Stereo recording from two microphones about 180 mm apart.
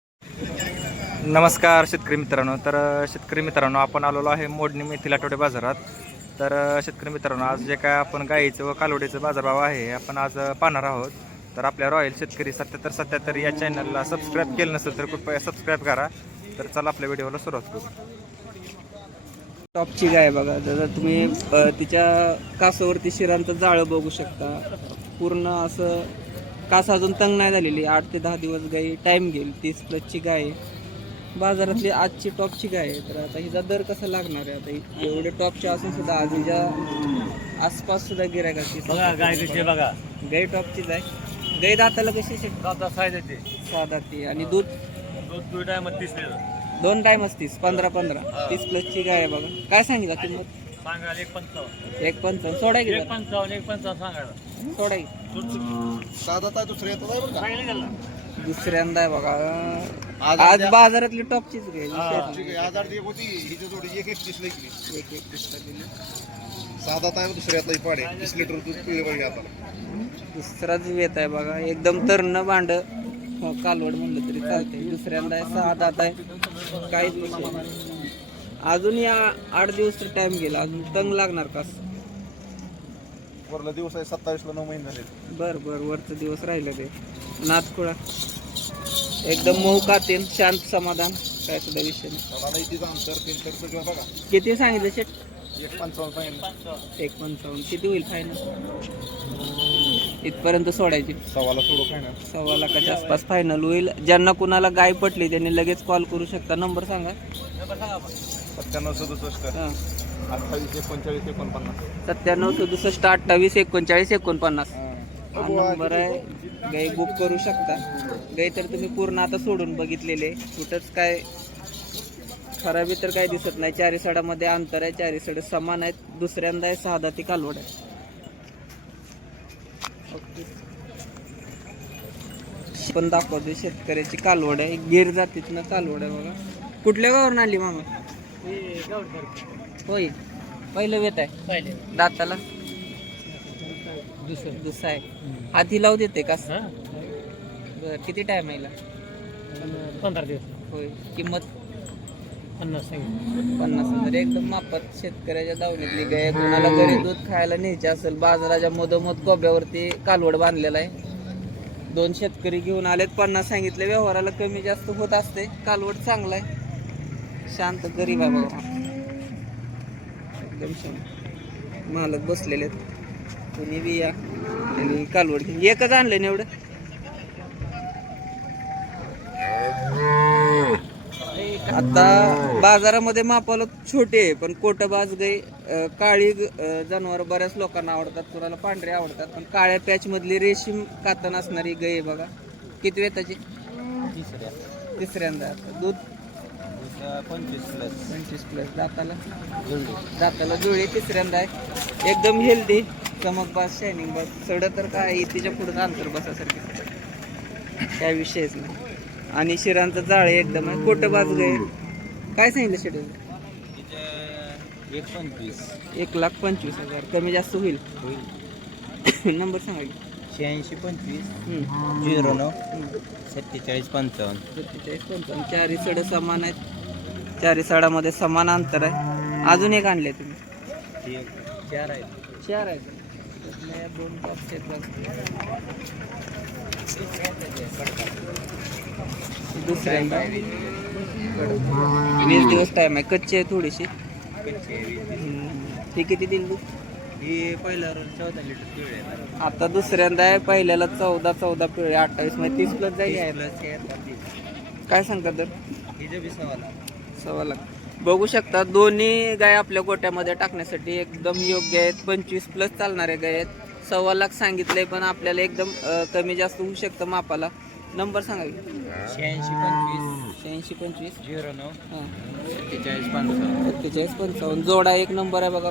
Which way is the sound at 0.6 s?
50° right (ahead or behind).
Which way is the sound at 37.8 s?
70° right (ahead or behind).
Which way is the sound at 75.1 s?
55° right (ahead or behind).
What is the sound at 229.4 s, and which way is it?
Speech, 45° right (ahead or behind).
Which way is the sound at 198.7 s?
65° right (ahead or behind).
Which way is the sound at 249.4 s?
40° right (ahead or behind).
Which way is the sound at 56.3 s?
60° right (ahead or behind).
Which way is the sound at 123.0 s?
35° right (ahead or behind).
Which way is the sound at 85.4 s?
30° right (ahead or behind).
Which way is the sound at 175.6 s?
50° right (ahead or behind).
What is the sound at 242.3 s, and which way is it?
Speech, 45° right (ahead or behind).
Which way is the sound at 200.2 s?
60° right (ahead or behind).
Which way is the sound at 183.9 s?
55° right (ahead or behind).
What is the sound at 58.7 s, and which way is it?
A man's voice, 60° right (ahead or behind).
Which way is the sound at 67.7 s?
45° right (ahead or behind).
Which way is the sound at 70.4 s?
35° right (ahead or behind).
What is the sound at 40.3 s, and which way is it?
Speech, 50° right (ahead or behind).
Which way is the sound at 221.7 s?
55° left (ahead or behind).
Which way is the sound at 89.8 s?
40° right (ahead or behind).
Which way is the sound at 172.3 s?
60° right (ahead or behind).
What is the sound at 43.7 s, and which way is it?
Speech, 45° right (ahead or behind).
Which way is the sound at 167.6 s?
35° right (ahead or behind).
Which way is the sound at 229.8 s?
45° right (ahead or behind).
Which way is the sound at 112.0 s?
25° right (ahead or behind).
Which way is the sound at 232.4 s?
45° right (ahead or behind).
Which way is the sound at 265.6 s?
45° right (ahead or behind).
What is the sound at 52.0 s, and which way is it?
A man's voice, 45° right (ahead or behind).